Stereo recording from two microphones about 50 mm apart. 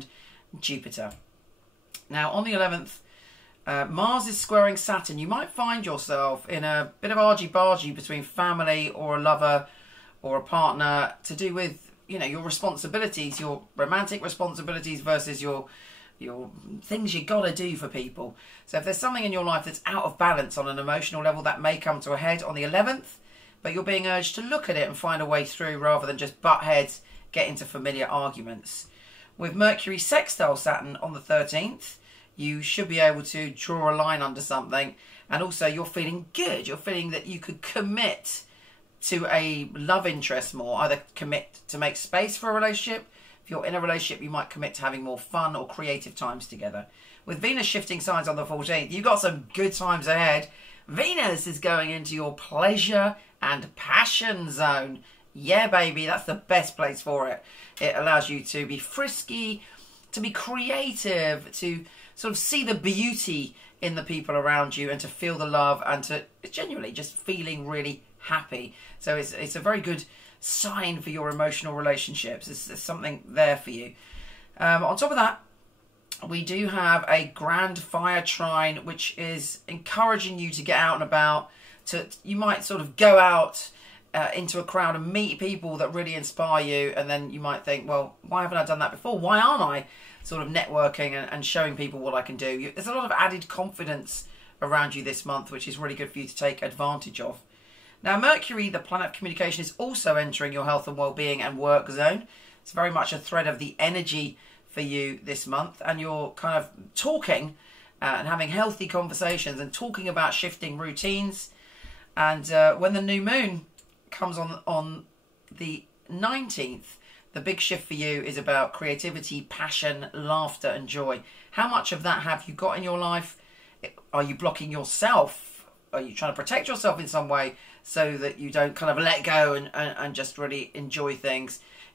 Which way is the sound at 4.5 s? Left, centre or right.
Left.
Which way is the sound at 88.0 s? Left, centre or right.
Centre.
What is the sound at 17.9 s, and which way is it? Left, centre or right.
Speech, left.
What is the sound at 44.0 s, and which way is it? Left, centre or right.
Speech, centre.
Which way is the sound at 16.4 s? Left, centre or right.
Centre.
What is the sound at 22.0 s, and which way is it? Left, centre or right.
Speech, centre.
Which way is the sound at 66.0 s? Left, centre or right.
Centre.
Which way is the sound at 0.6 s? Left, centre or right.
Centre.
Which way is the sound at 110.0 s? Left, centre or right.
Centre.